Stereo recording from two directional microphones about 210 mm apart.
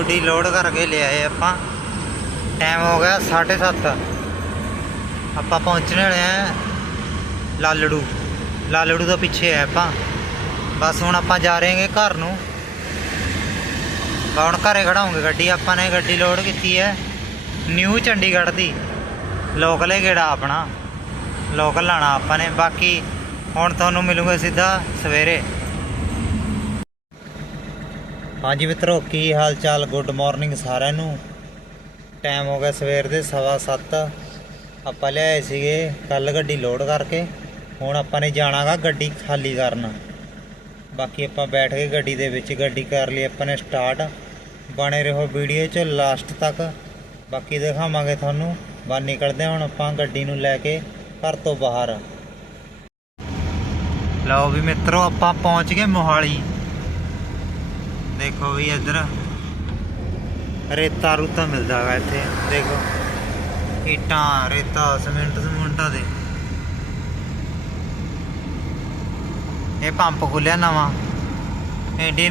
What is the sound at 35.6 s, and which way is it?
Speech, centre (ahead or behind).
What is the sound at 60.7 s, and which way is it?
Speech, centre (ahead or behind).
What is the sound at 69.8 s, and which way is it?
Speech, 15° left (ahead or behind).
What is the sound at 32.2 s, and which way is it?
Speech, 25° right (ahead or behind).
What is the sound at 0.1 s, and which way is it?
Speech, centre (ahead or behind).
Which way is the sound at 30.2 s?
25° right (ahead or behind).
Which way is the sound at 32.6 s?
Centre (ahead or behind).